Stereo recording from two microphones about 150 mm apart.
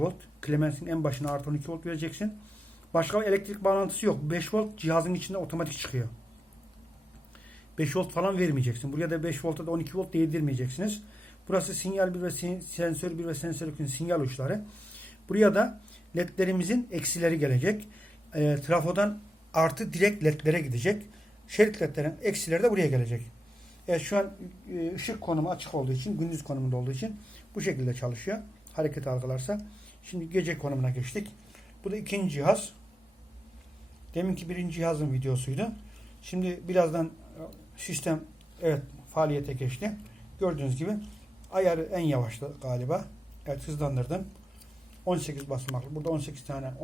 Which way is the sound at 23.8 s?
5° left (ahead or behind).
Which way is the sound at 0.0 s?
10° left (ahead or behind).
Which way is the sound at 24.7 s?
20° left (ahead or behind).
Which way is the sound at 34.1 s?
Centre (ahead or behind).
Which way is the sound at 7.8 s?
10° left (ahead or behind).